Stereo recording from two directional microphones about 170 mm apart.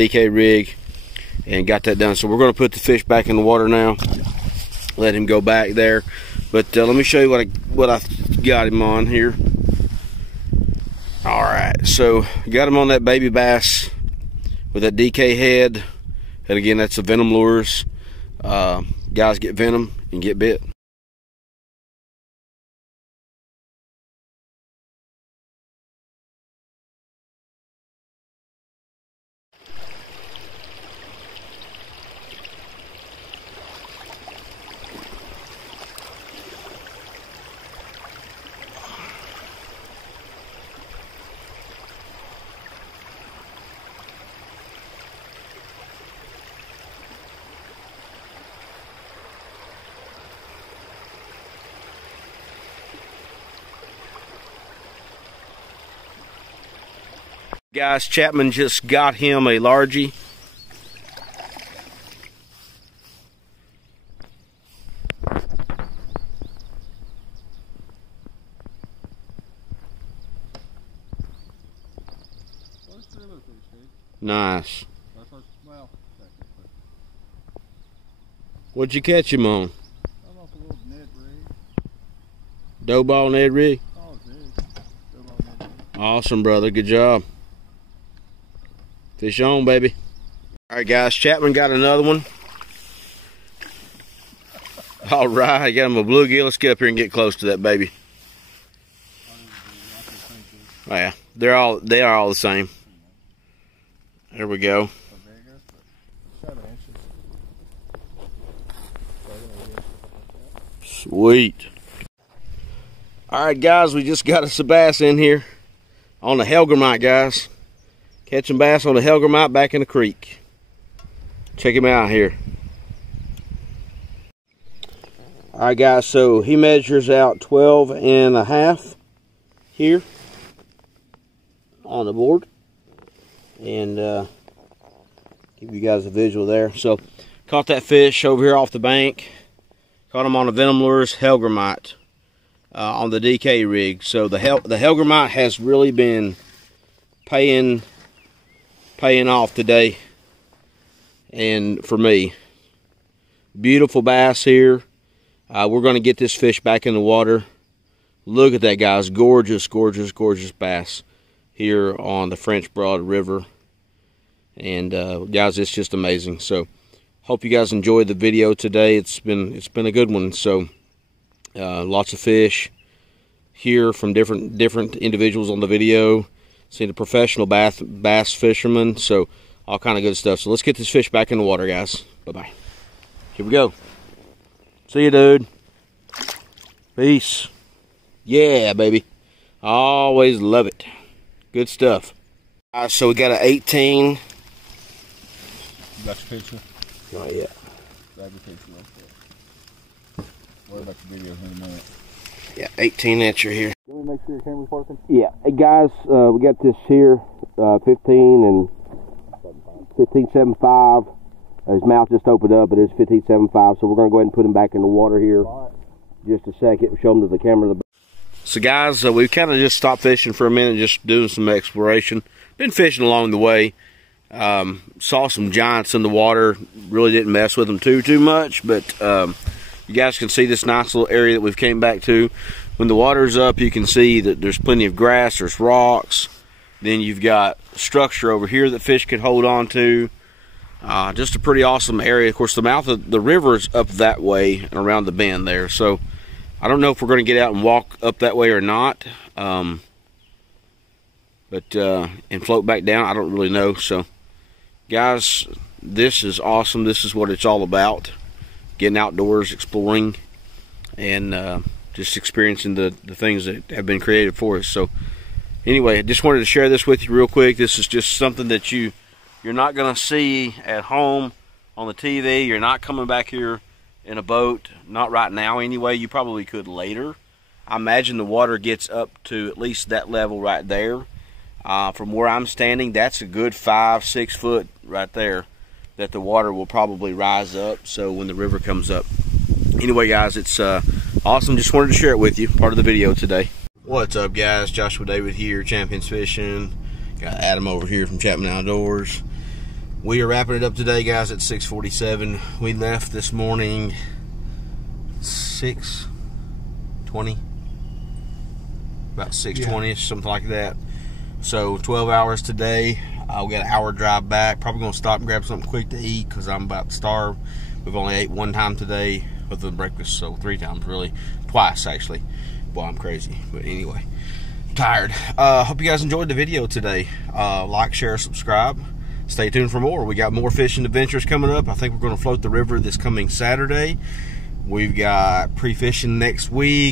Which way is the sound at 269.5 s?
Centre (ahead or behind).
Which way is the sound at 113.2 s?
5° left (ahead or behind).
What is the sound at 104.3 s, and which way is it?
Speech, 10° right (ahead or behind).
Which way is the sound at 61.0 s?
70° right (ahead or behind).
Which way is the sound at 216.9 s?
5° left (ahead or behind).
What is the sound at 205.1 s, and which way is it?
Speech, 5° left (ahead or behind).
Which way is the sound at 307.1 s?
5° right (ahead or behind).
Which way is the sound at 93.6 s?
50° right (ahead or behind).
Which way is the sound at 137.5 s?
5° right (ahead or behind).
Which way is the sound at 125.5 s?
10° left (ahead or behind).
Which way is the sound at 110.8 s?
35° right (ahead or behind).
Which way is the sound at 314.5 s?
10° right (ahead or behind).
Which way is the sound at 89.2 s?
45° right (ahead or behind).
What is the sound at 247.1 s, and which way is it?
Speech, 5° right (ahead or behind).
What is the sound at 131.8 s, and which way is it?
Speech, 5° right (ahead or behind).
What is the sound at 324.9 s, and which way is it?
Speech, 5° right (ahead or behind).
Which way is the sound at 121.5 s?
5° right (ahead or behind).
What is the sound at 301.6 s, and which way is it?
Speech, 10° right (ahead or behind).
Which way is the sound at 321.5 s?
10° right (ahead or behind).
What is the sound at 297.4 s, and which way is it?
Speech, 45° right (ahead or behind).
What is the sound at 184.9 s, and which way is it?
Speech, 10° left (ahead or behind).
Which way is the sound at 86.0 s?
55° right (ahead or behind).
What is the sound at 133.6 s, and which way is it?
Speech, 10° left (ahead or behind).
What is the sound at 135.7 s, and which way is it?
Speech, 15° left (ahead or behind).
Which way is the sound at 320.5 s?
30° left (ahead or behind).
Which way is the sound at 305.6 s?
25° left (ahead or behind).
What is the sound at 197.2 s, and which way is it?
Speech, 30° left (ahead or behind).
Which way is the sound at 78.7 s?
30° right (ahead or behind).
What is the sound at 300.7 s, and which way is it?
Speech, 25° left (ahead or behind).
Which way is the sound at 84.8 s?
25° right (ahead or behind).